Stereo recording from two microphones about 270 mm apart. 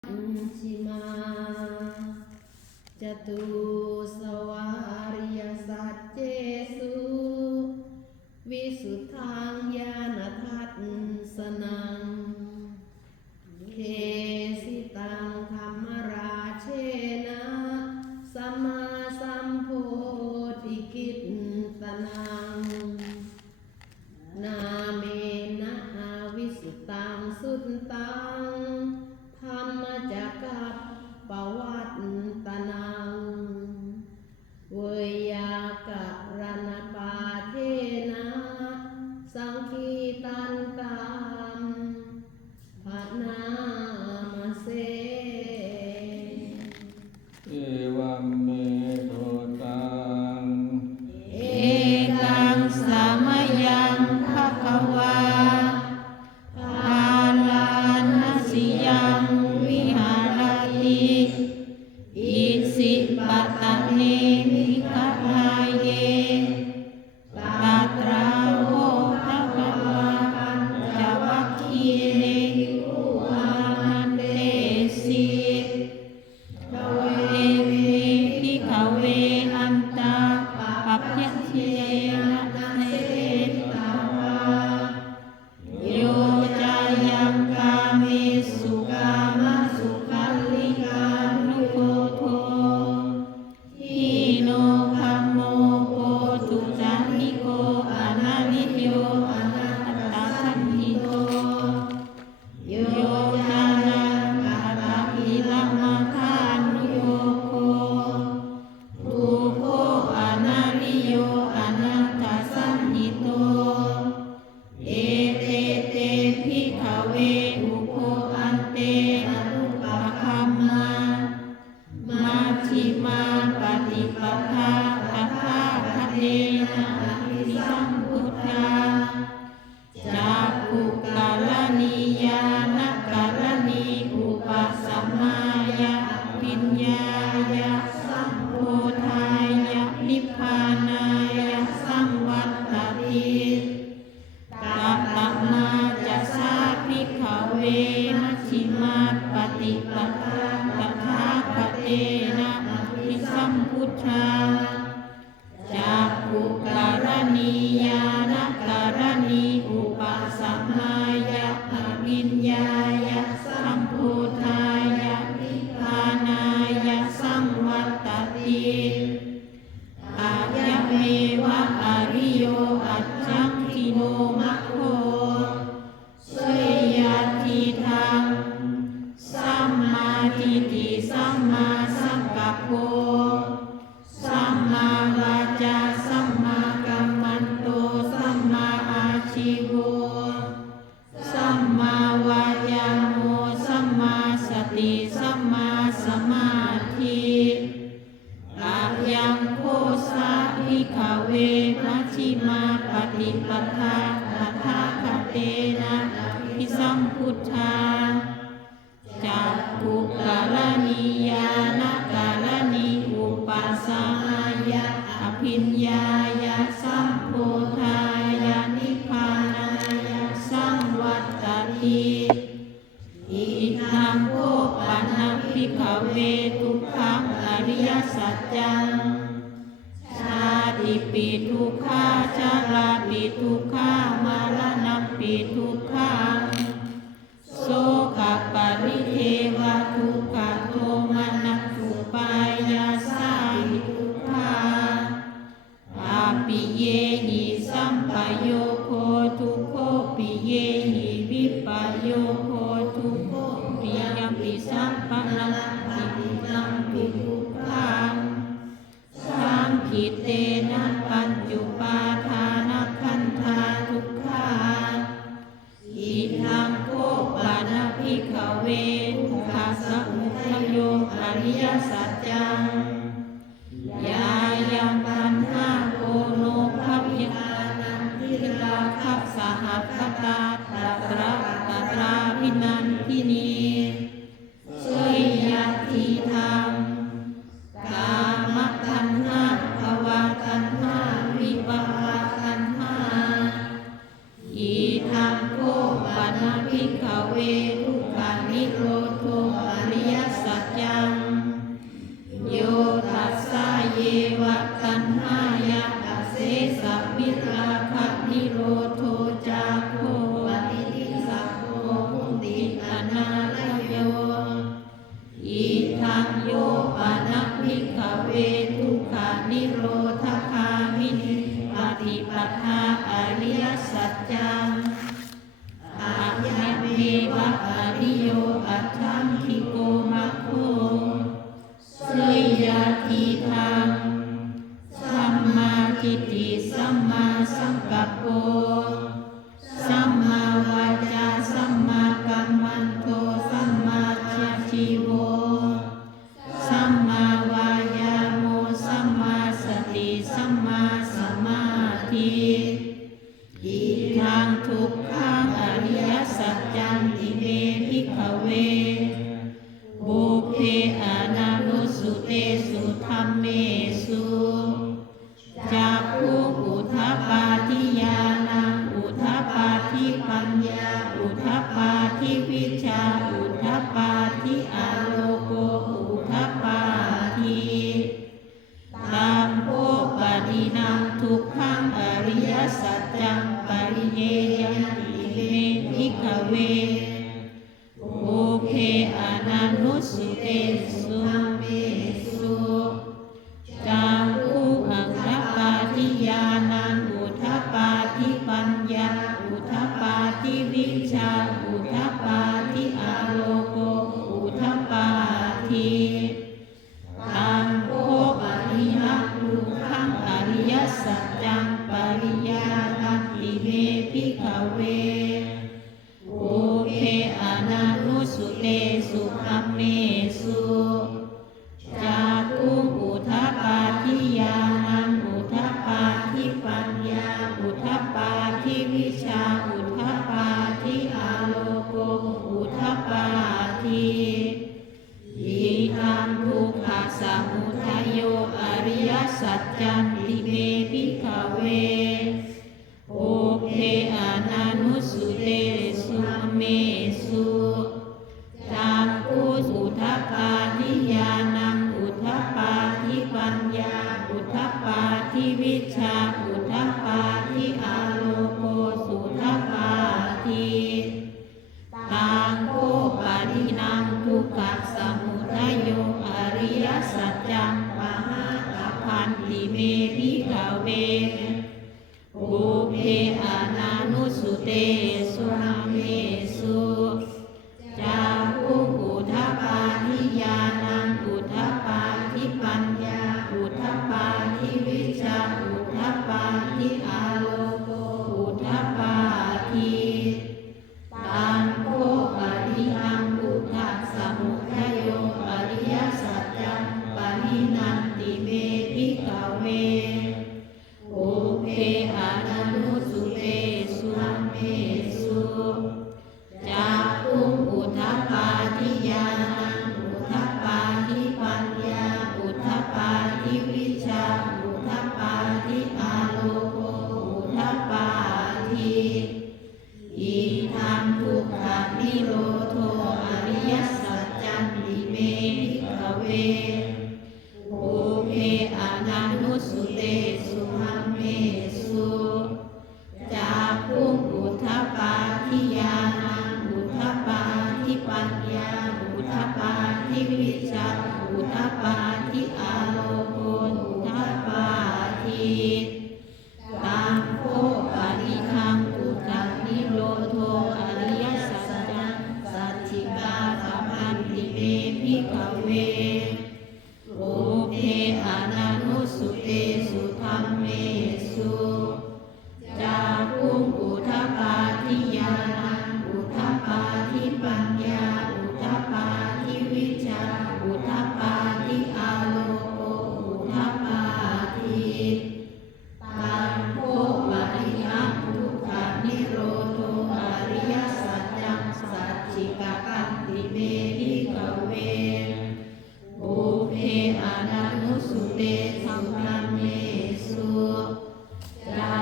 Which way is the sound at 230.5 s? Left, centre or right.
Left.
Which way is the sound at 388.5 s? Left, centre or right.
Left.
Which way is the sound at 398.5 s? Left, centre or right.
Left.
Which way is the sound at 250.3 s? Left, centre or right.
Left.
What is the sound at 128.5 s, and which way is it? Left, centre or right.
Mantra, left.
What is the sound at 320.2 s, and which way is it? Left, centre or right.
Mantra, left.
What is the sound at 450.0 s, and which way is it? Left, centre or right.
Mantra, left.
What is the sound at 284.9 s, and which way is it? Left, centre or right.
Chant, left.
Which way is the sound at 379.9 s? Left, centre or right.
Left.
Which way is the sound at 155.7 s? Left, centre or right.
Left.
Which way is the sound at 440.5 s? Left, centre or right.
Left.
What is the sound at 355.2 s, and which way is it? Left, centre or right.
Music, left.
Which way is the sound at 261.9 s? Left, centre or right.
Left.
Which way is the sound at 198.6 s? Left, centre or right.
Left.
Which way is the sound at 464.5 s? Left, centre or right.
Left.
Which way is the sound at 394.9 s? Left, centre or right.
Left.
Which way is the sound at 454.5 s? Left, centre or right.
Left.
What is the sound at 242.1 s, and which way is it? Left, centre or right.
Mantra, left.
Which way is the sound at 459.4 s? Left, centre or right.
Left.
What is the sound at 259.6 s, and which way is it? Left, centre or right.
Music, left.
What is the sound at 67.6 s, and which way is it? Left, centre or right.
Mantra, left.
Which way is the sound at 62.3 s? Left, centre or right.
Left.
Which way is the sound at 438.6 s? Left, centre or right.
Left.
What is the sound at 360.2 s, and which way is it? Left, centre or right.
Mantra, left.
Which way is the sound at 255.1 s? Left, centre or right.
Left.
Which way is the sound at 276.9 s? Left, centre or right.
Left.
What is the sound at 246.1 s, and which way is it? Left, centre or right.
Mantra, left.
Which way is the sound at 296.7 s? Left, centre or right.
Left.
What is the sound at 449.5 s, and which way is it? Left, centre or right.
Music, left.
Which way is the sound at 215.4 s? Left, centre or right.
Left.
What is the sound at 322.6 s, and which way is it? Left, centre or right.
Mantra, left.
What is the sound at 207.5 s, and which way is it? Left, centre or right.
Mantra, left.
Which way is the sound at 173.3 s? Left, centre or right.
Left.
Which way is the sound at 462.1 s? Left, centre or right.
Left.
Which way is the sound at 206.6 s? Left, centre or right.
Left.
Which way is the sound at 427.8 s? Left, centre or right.
Left.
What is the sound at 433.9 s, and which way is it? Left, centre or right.
Music, left.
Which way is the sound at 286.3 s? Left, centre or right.
Left.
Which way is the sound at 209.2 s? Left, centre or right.
Left.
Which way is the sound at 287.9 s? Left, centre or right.
Left.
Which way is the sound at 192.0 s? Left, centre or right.
Left.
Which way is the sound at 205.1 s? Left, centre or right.
Left.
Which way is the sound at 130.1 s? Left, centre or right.
Left.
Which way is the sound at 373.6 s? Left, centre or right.
Left.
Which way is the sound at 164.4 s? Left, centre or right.
Left.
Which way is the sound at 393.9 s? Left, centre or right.
Left.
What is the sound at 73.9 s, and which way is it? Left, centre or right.
Mantra, left.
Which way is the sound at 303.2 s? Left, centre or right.
Left.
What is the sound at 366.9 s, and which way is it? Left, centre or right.
Mantra, left.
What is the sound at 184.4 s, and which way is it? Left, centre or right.
Mantra, left.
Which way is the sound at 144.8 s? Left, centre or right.
Left.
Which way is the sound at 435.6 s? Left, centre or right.
Left.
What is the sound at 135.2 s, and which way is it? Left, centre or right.
Mantra, left.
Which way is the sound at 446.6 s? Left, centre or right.
Left.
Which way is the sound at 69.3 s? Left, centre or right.
Left.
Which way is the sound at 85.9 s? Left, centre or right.
Left.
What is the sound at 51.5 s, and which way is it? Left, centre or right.
Mantra, left.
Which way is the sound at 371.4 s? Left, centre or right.
Left.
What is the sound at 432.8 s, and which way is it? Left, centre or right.
Mantra, left.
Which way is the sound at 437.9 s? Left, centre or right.
Left.